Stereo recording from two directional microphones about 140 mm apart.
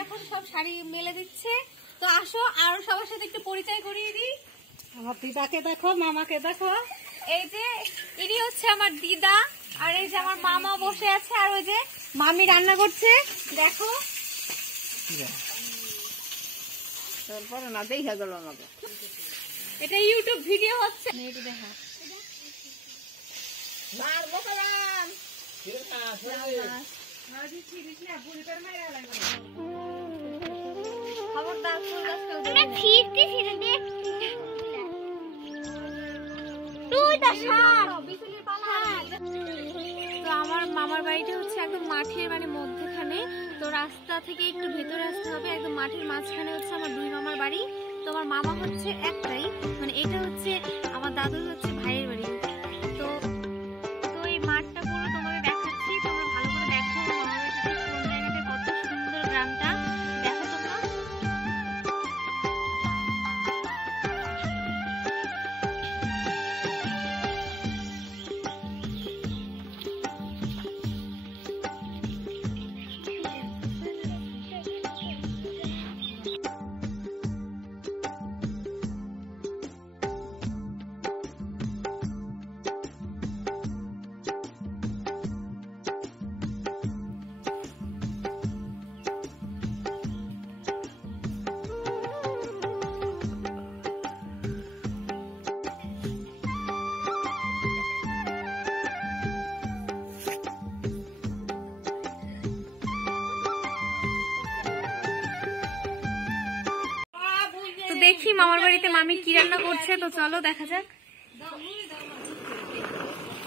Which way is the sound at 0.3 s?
40° left (ahead or behind).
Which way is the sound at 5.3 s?
40° right (ahead or behind).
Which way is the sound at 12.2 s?
30° right (ahead or behind).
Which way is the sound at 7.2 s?
5° left (ahead or behind).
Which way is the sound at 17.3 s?
Centre (ahead or behind).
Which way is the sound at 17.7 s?
10° left (ahead or behind).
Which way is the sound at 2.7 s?
30° left (ahead or behind).